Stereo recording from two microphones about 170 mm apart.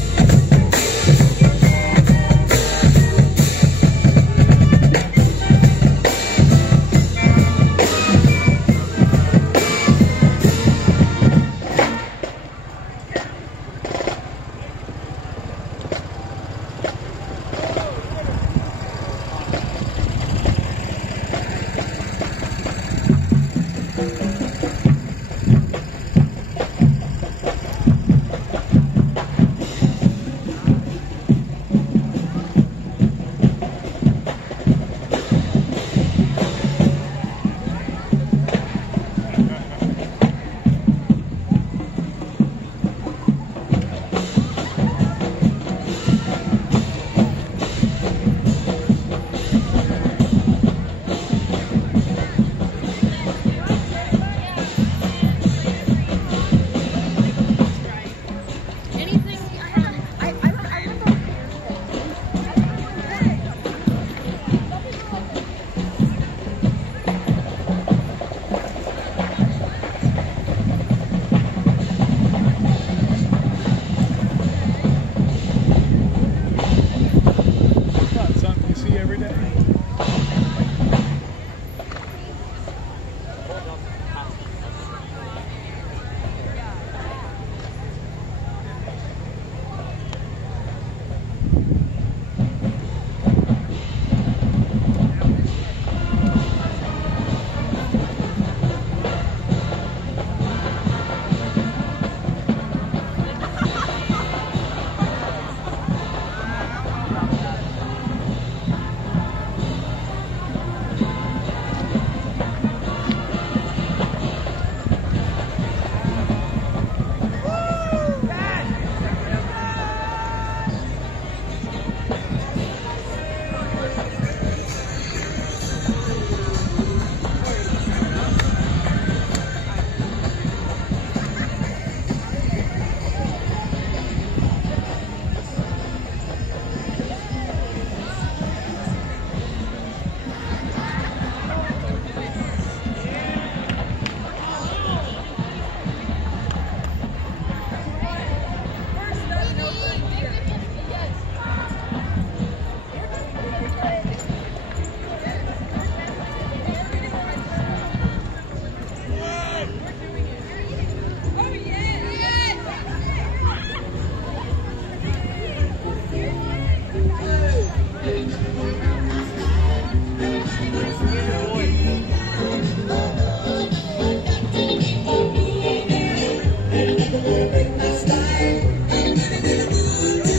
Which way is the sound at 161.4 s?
70° left (ahead or behind).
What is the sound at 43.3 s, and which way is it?
Music, 40° left (ahead or behind).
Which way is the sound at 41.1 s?
35° left (ahead or behind).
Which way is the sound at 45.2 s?
35° left (ahead or behind).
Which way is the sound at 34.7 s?
40° left (ahead or behind).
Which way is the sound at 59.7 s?
90° right.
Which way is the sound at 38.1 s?
40° left (ahead or behind).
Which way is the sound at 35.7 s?
40° left (ahead or behind).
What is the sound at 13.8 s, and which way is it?
Vehicle, 55° left (ahead or behind).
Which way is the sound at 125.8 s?
80° left.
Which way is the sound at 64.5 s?
35° left (ahead or behind).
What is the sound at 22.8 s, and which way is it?
Music, 90° left.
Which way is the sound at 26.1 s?
55° left (ahead or behind).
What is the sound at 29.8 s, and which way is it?
Music, 45° left (ahead or behind).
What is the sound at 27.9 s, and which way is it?
Boat, 45° left (ahead or behind).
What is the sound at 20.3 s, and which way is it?
Vehicle, 40° left (ahead or behind).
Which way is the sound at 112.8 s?
35° left (ahead or behind).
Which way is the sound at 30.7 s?
40° left (ahead or behind).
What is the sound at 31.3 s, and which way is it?
Music, 40° left (ahead or behind).